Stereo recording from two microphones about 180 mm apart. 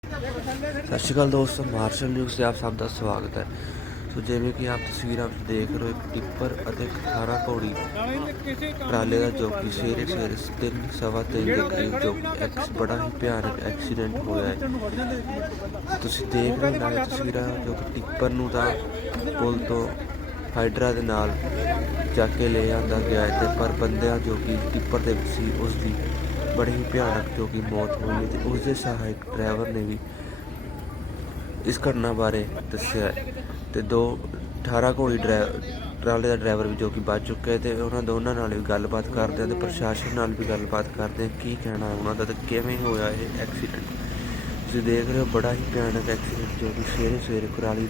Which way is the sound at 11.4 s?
40° right (ahead or behind).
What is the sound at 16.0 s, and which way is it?
Speech, 15° left (ahead or behind).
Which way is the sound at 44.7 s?
10° left (ahead or behind).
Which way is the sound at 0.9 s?
15° left (ahead or behind).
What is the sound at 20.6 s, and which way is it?
Speech, 20° left (ahead or behind).